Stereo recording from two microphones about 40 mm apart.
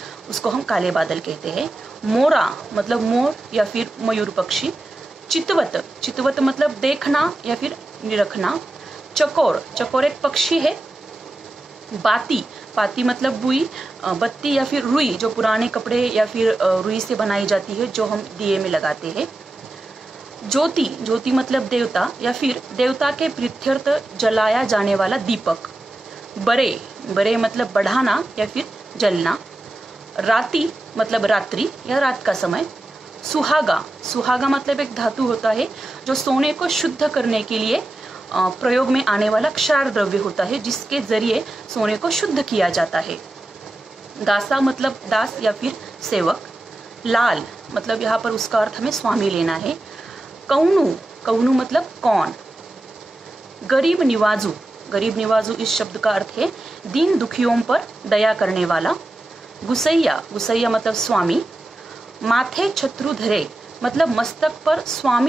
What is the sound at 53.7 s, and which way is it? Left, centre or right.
Speech, centre.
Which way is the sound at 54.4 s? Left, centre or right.
Centre.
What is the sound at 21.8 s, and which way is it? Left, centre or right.
A woman's voice, centre.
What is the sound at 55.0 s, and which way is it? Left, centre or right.
Speech, centre.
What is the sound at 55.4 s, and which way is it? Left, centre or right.
Speech, centre.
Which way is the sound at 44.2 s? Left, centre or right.
Centre.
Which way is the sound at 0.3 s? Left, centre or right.
Centre.